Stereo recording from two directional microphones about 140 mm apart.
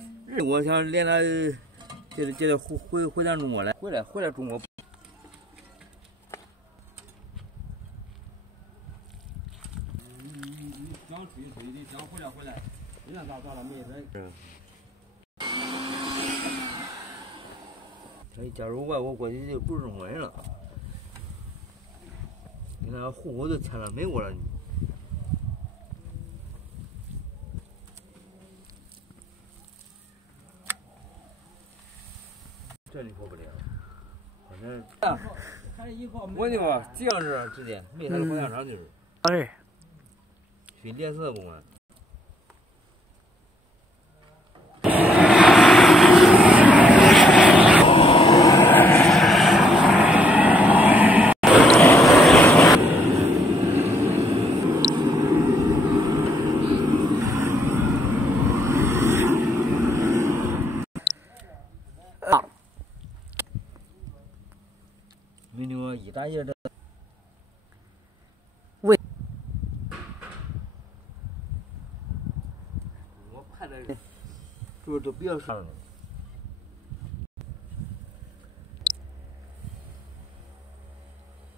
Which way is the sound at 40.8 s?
60° right (ahead or behind).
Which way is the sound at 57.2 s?
20° right (ahead or behind).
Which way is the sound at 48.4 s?
25° left (ahead or behind).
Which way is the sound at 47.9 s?
40° left (ahead or behind).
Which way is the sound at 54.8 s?
Centre (ahead or behind).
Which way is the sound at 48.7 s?
10° left (ahead or behind).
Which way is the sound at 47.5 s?
10° right (ahead or behind).